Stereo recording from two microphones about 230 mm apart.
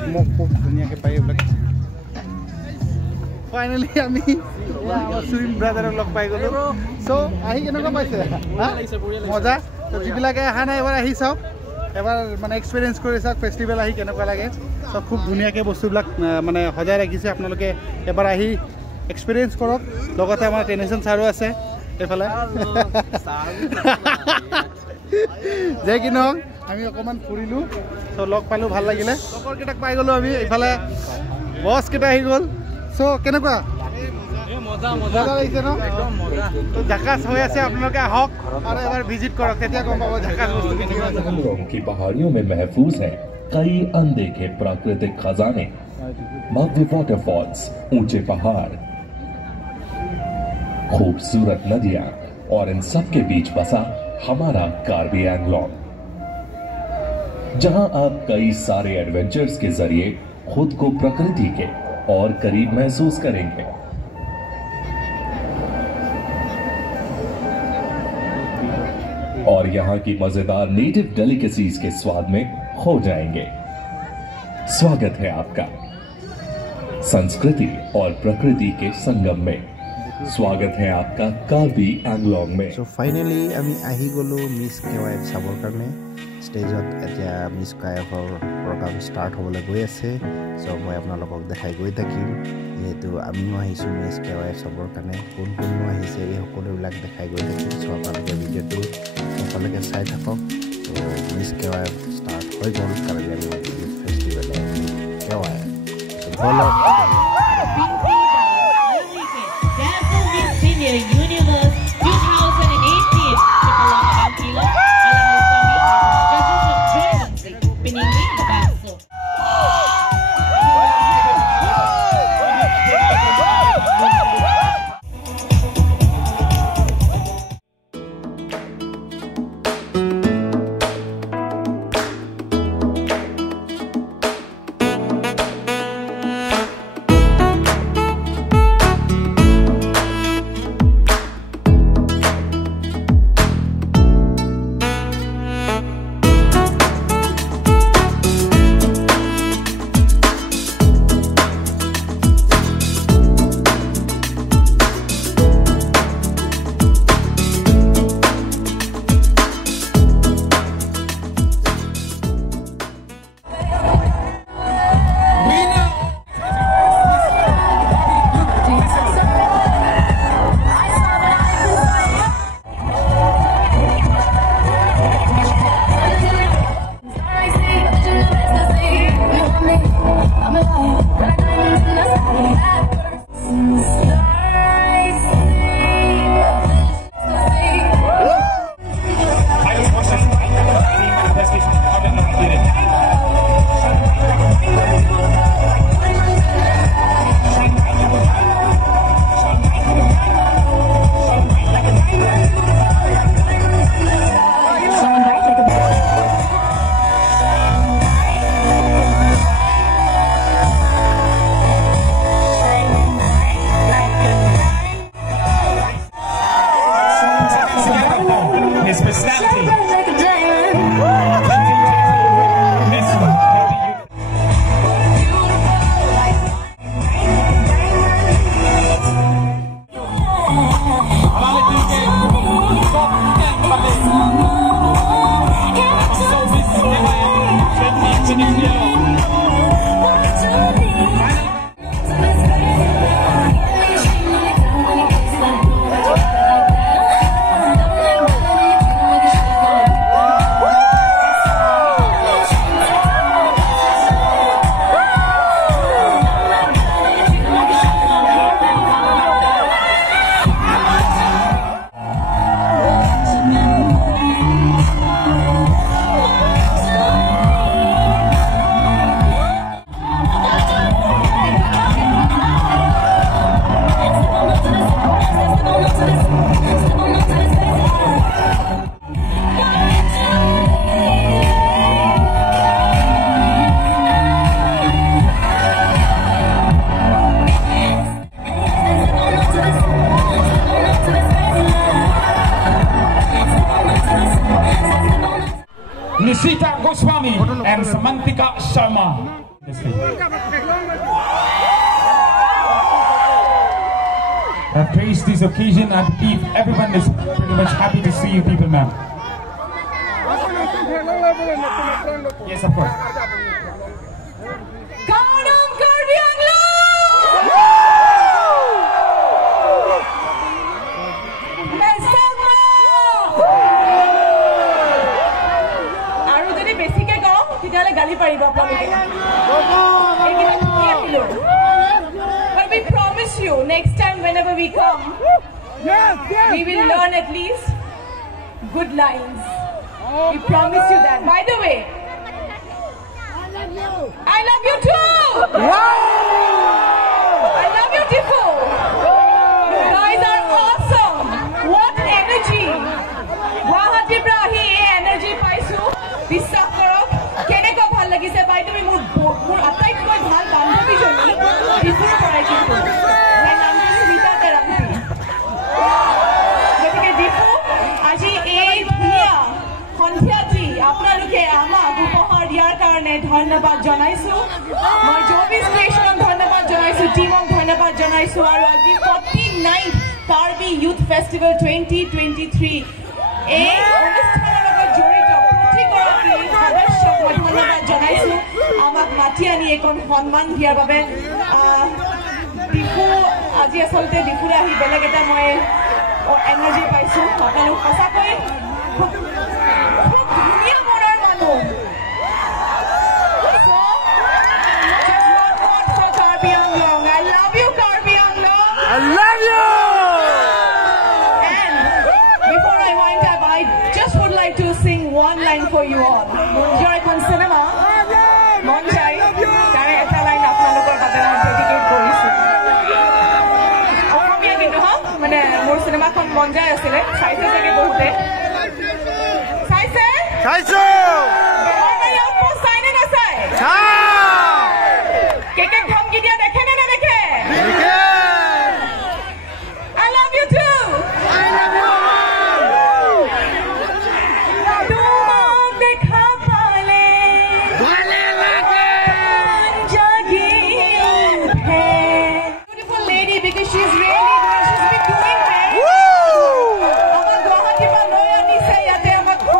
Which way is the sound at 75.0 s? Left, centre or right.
Centre.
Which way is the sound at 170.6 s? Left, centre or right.
Right.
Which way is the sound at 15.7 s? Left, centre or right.
Centre.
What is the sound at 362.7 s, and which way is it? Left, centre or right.
Crowd, left.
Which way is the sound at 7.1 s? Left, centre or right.
Centre.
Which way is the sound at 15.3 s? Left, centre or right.
Right.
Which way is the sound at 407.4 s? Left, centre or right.
Right.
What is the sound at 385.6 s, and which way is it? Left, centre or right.
Run, left.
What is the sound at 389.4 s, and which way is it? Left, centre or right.
A woman's voice, right.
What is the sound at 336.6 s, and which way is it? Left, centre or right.
A woman's voice, right.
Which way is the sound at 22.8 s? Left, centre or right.
Centre.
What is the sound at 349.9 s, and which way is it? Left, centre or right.
Chatter, right.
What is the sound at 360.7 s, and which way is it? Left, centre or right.
Chatter, left.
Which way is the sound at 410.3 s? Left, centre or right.
Left.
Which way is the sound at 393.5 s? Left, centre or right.
Right.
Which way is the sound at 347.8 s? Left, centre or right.
Right.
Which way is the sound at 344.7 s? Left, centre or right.
Right.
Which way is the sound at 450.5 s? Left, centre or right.
Right.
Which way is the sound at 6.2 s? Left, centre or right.
Centre.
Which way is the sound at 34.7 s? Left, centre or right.
Right.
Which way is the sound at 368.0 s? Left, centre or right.
Right.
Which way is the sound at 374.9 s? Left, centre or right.
Left.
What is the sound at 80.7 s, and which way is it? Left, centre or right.
Speech, left.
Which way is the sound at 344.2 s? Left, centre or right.
Right.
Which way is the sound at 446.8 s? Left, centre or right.
Right.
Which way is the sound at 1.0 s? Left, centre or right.
Centre.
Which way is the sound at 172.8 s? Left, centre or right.
Left.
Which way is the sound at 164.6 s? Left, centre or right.
Right.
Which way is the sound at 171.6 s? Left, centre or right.
Right.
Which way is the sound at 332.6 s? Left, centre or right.
Right.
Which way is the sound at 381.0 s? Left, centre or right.
Right.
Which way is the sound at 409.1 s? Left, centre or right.
Centre.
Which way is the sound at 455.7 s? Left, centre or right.
Centre.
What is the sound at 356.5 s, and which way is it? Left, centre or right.
Music, right.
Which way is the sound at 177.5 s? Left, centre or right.
Right.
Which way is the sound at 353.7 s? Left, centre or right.
Right.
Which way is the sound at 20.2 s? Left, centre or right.
Centre.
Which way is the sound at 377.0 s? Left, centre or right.
Right.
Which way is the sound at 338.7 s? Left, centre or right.
Right.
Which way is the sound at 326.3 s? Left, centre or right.
Right.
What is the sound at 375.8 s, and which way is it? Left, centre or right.
Music, right.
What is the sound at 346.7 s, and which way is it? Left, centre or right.
Crowd, left.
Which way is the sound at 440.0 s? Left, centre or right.
Right.